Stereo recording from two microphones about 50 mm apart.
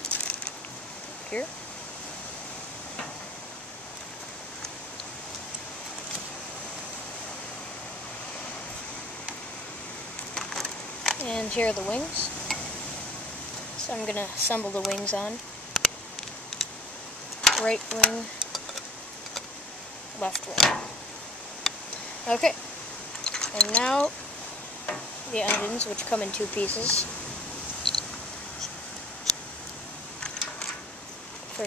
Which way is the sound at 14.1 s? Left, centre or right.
Left.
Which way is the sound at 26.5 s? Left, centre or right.
Left.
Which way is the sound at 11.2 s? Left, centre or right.
Left.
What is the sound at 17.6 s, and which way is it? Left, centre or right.
Speech, centre.